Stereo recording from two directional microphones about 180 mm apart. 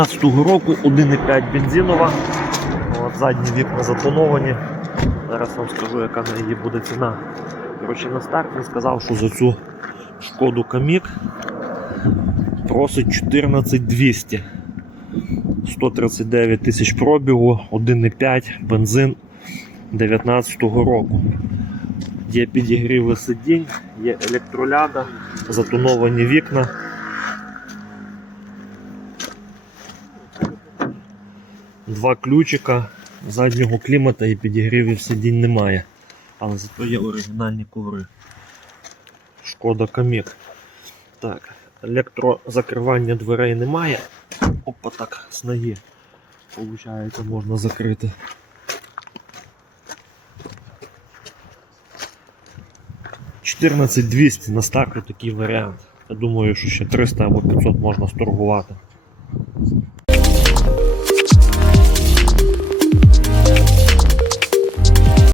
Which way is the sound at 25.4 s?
50° right (ahead or behind).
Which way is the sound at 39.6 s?
45° right (ahead or behind).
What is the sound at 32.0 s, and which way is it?
Speech, 45° right (ahead or behind).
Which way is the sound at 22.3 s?
45° right (ahead or behind).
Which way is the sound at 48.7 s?
70° left (ahead or behind).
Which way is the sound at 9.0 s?
50° right (ahead or behind).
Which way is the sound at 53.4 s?
55° right (ahead or behind).